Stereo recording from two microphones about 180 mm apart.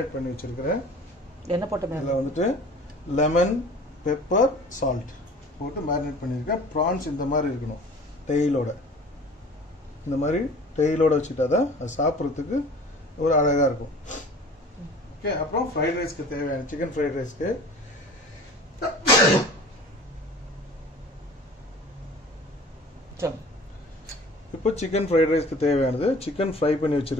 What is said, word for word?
பண்ணி வச்சிருக்கிறேன். என்ன போட்டேன்? இதில் வந்துட்டு லெமன், பெப்பர், சால்ட் போட்டு மேரினேட் பண்ணியிருக்கேன். ப்ரான்ஸ் இந்த மாதிரி இருக்கணும், டெய்லோட. இந்த மாதிரி டெய்லோட வச்சுட்டா தான் அது சாப்பிட்றதுக்கு ஒரு அழகாக இருக்கும். ஓகே, அப்புறம் ஃப்ரைட் ரைஸ்க்கு தேவையான சிக்கன் ஃப்ரைட் ரைஸ்க்கு இப்போ சிக்கன் ஃப்ரைட் ரைஸ்க்கு தேவையானது சிக்கன் ஃப்ரை பண்ணி வச்சிருக்கேன்.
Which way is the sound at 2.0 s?
40° left (ahead or behind).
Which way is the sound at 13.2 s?
45° left (ahead or behind).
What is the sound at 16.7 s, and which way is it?
Speech, 45° left (ahead or behind).